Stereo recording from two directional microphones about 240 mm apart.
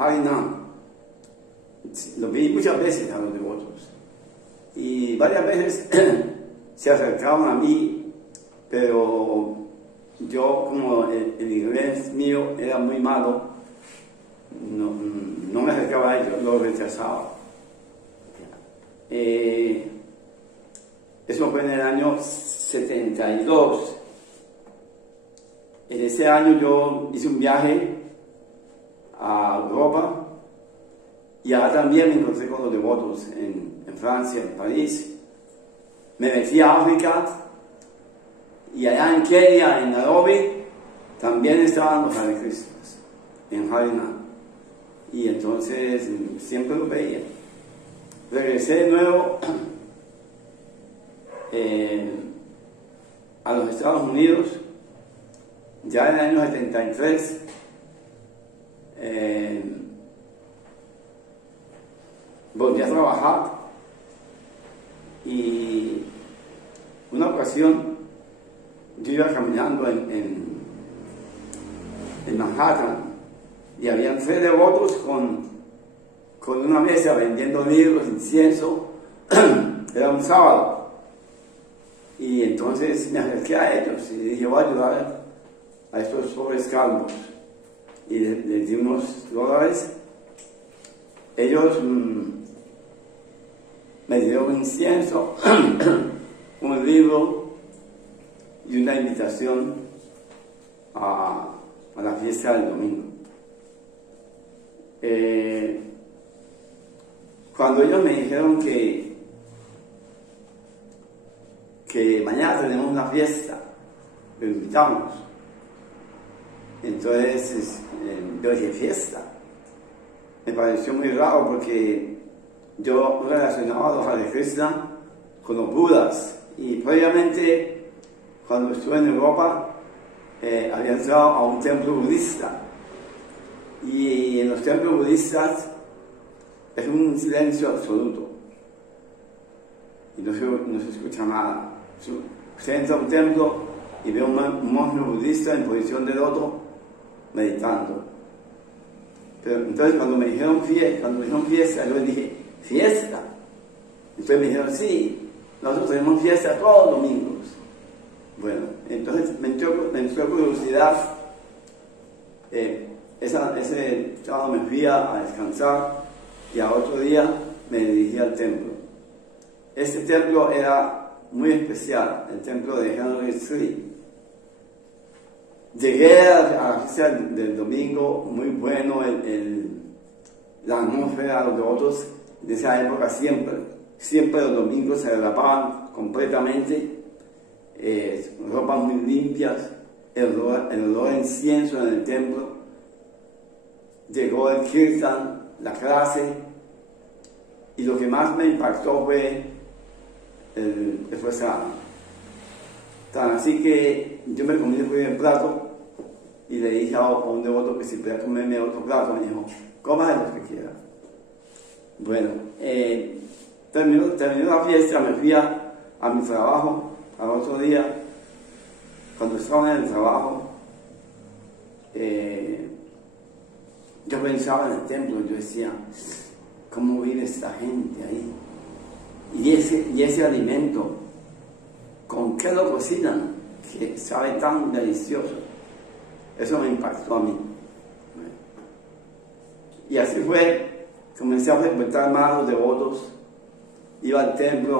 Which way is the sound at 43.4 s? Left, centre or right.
Centre.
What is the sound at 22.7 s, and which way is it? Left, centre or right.
A man's voice, centre.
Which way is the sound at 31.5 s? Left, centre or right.
Centre.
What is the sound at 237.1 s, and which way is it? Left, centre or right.
A man's voice, centre.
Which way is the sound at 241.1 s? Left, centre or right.
Centre.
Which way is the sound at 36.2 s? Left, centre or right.
Centre.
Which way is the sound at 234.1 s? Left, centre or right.
Centre.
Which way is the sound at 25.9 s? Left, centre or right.
Centre.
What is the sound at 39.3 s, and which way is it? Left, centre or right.
A man's voice, centre.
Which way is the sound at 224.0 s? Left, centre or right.
Centre.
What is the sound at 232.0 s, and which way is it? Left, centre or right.
A man's voice, centre.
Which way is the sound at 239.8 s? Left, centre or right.
Centre.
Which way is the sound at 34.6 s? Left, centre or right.
Centre.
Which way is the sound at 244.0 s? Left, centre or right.
Centre.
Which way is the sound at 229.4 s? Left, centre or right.
Centre.